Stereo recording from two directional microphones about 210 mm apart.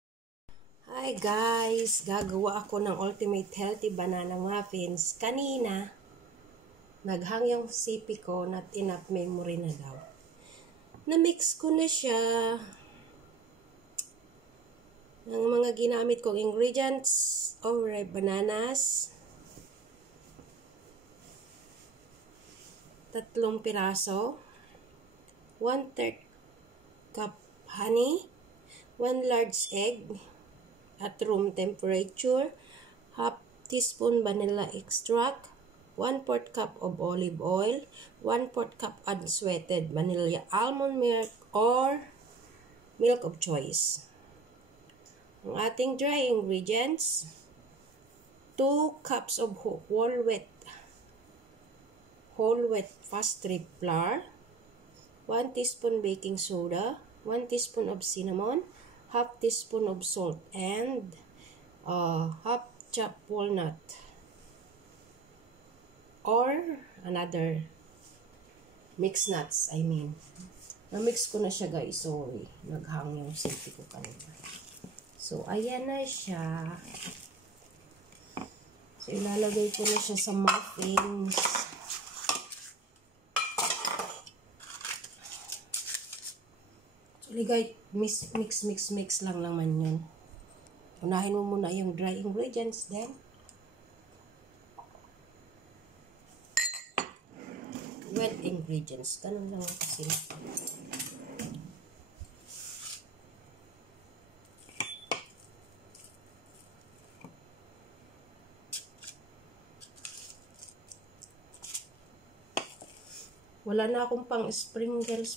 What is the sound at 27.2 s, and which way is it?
A woman's voice, 30° right (ahead or behind).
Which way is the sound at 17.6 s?
20° right (ahead or behind).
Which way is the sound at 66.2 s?
35° right (ahead or behind).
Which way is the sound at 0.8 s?
20° right (ahead or behind).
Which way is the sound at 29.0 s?
30° right (ahead or behind).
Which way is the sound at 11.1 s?
20° right (ahead or behind).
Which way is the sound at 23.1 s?
30° right (ahead or behind).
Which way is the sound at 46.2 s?
30° right (ahead or behind).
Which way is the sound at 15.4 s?
20° right (ahead or behind).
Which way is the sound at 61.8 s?
30° right (ahead or behind).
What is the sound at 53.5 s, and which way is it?
Speech, 30° right (ahead or behind).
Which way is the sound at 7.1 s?
35° right (ahead or behind).